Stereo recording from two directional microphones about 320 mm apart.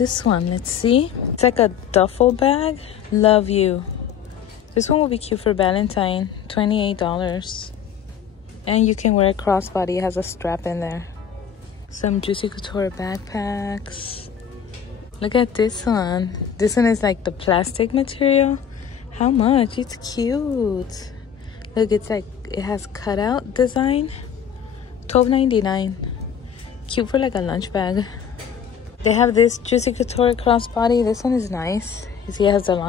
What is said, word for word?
This one, let's see. It's like a duffel bag. Love you. This one will be cute for Valentine. twenty-eight dollars. And you can wear a crossbody. It has a strap in there. Some Juicy Couture backpacks. Look at this one. This one is like the plastic material. How much? It's cute. Look, it's like it has cutout design. twelve ninety-nine. Cute for like a lunch bag. They have this Juicy Couture crossbody. This one is nice. You see, it has the line.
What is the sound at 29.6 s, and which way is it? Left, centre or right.
Speech, left.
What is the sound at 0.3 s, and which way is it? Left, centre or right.
A woman's voice, left.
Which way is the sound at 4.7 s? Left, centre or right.
Centre.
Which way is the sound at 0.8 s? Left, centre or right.
Centre.